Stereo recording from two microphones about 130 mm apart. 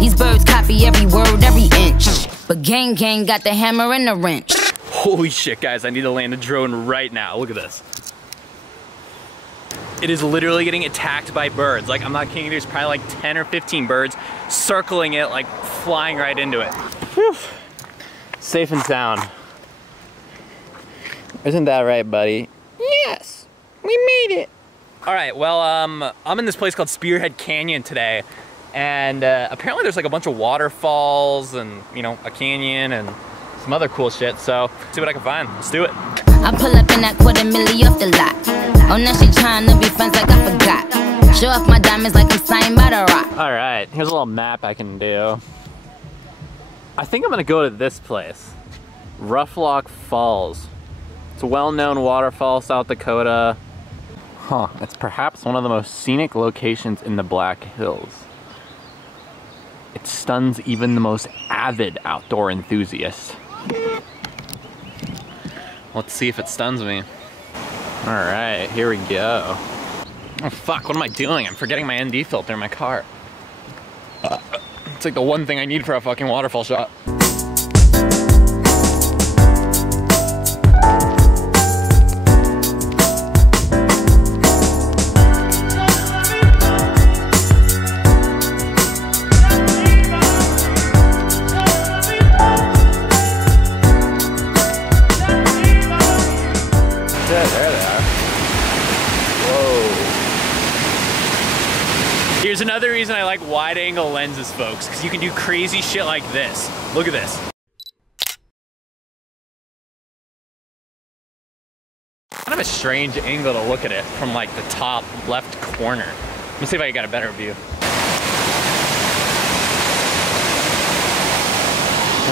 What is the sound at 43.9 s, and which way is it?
Speech, 25° left (ahead or behind).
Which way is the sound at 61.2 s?
5° left (ahead or behind).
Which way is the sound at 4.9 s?
10° right (ahead or behind).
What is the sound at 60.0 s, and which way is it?
Speech, 10° left (ahead or behind).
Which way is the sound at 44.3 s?
35° left (ahead or behind).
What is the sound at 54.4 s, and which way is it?
Speech, 25° left (ahead or behind).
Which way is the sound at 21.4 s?
Centre (ahead or behind).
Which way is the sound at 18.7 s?
Centre (ahead or behind).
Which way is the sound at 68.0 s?
5° left (ahead or behind).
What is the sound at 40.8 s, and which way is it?
Music, centre (ahead or behind).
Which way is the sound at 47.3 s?
5° left (ahead or behind).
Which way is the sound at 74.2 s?
5° left (ahead or behind).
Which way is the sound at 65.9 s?
5° left (ahead or behind).